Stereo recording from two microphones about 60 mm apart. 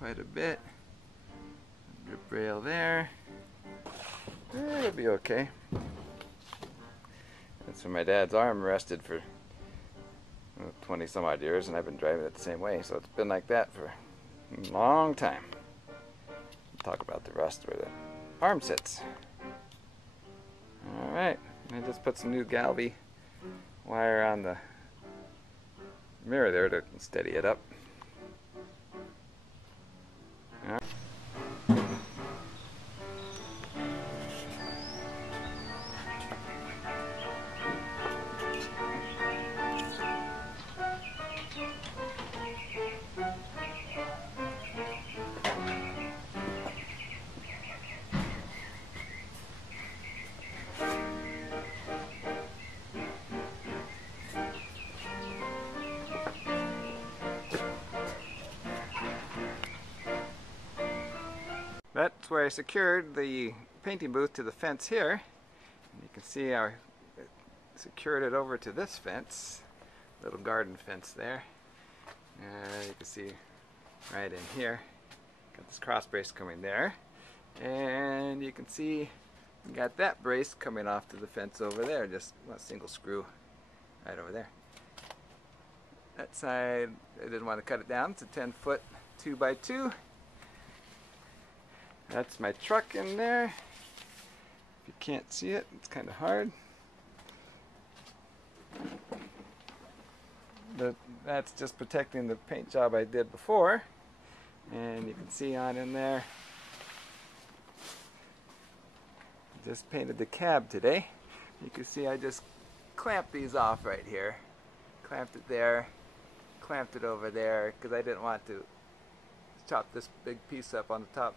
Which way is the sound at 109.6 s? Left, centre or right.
Right.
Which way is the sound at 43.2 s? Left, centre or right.
Left.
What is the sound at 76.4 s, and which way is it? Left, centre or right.
Speech, centre.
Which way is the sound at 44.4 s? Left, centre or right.
Centre.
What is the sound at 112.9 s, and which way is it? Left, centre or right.
Speech, centre.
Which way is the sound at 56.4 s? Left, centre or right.
Centre.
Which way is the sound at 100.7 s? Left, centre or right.
Centre.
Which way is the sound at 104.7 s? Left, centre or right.
Centre.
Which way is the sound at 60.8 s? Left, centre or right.
Centre.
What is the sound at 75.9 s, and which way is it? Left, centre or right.
Speech, right.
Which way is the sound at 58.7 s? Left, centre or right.
Centre.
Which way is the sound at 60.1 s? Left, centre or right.
Centre.